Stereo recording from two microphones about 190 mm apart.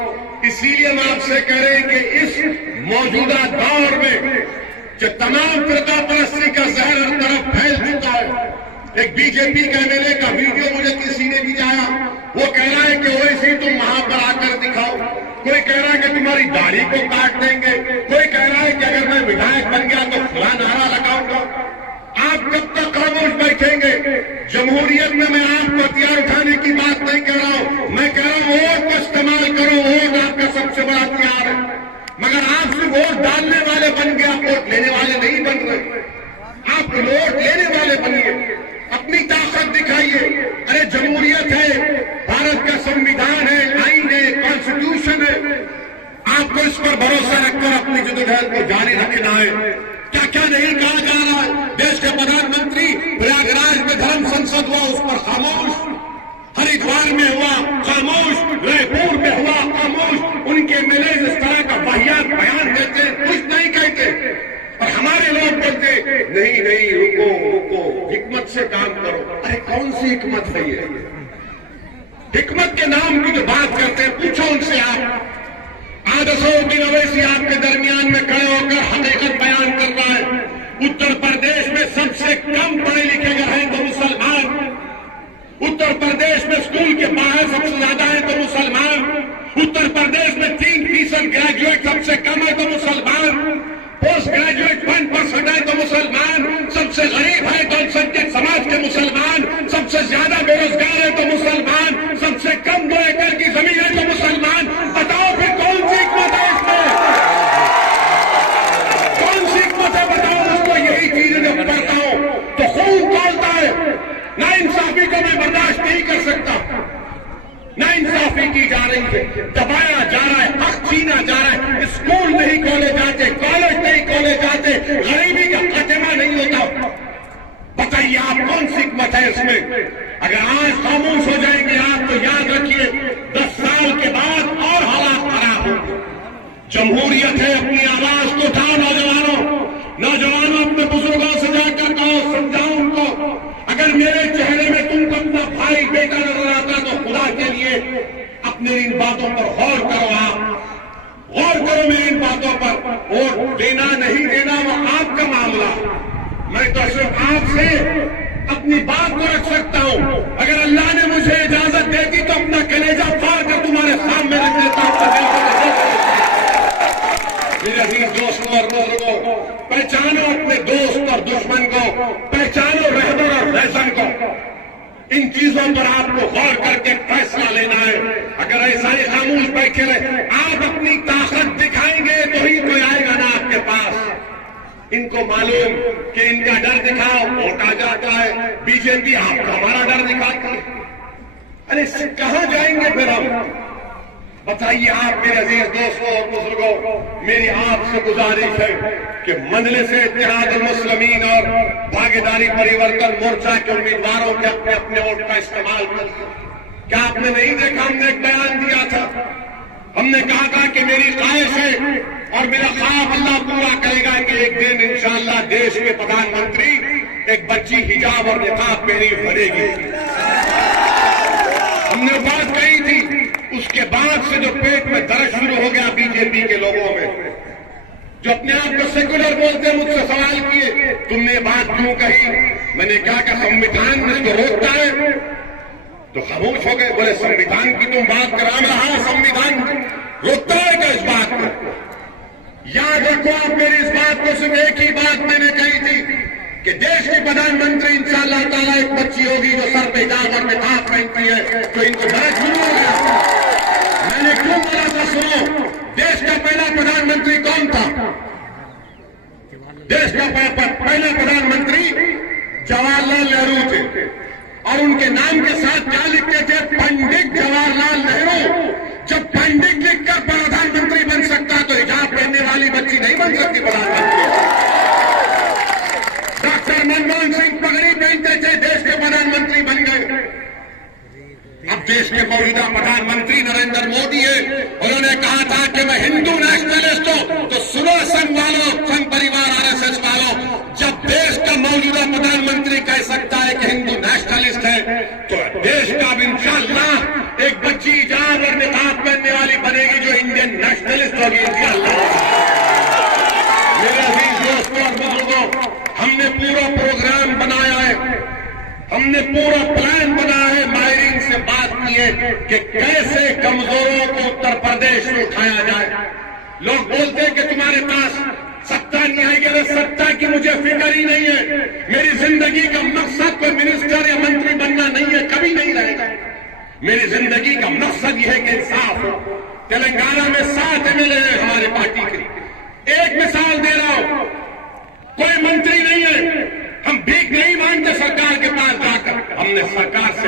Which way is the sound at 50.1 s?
45° right (ahead or behind).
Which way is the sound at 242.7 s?
45° right (ahead or behind).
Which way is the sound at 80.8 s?
45° right (ahead or behind).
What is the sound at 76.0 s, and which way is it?
A man's voice, 45° right (ahead or behind).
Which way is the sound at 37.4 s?
50° right (ahead or behind).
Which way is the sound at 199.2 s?
45° right (ahead or behind).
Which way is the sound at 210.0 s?
40° right (ahead or behind).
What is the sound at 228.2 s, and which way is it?
A man's voice, 45° right (ahead or behind).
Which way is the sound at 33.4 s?
50° right (ahead or behind).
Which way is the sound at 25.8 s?
50° right (ahead or behind).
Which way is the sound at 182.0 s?
40° right (ahead or behind).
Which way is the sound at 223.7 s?
45° right (ahead or behind).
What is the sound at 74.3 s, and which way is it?
A man's voice, 45° right (ahead or behind).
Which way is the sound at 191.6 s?
45° right (ahead or behind).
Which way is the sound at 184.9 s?
45° right (ahead or behind).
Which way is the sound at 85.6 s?
45° right (ahead or behind).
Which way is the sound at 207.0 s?
40° right (ahead or behind).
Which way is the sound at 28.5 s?
45° right (ahead or behind).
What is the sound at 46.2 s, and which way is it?
A man's voice, 45° right (ahead or behind).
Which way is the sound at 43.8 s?
50° right (ahead or behind).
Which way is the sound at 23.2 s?
50° right (ahead or behind).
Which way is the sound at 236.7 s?
45° right (ahead or behind).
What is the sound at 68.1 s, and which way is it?
A man's voice, 45° right (ahead or behind).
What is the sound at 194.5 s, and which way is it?
A man's voice, 45° right (ahead or behind).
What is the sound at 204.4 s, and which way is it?
A man's voice, 40° right (ahead or behind).